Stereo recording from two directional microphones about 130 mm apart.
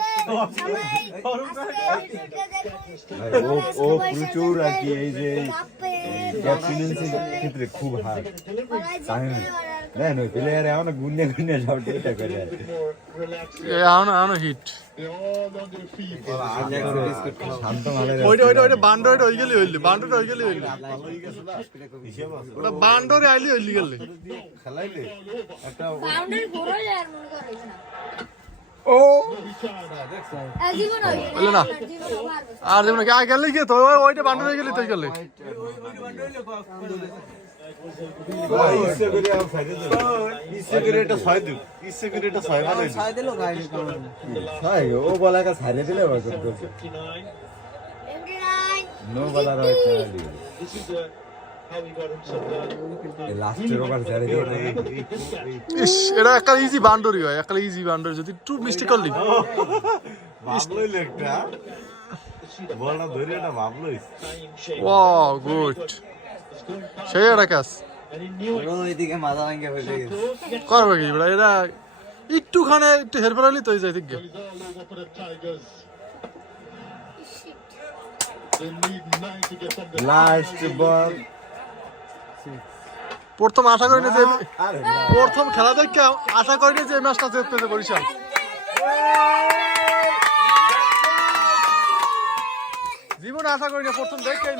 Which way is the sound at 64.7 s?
50° right (ahead or behind).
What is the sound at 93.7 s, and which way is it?
Speech, 10° right (ahead or behind).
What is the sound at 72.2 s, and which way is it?
Speech, 60° right (ahead or behind).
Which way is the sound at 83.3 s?
50° right (ahead or behind).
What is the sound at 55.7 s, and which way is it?
A man's voice, 25° right (ahead or behind).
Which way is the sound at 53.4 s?
70° right (ahead or behind).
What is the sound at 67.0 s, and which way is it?
Speech, 40° right (ahead or behind).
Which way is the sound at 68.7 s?
30° right (ahead or behind).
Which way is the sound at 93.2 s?
30° right (ahead or behind).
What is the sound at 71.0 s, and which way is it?
Speech, 55° right (ahead or behind).